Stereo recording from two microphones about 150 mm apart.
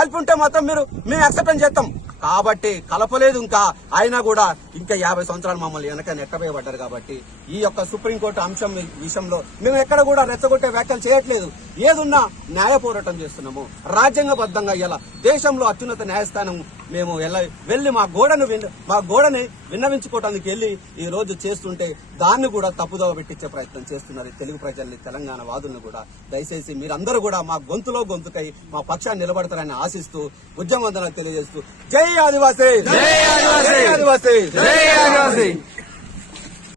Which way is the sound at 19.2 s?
15° right (ahead or behind).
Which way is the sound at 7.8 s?
15° right (ahead or behind).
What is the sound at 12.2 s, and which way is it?
Speech, 50° right (ahead or behind).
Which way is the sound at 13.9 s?
10° right (ahead or behind).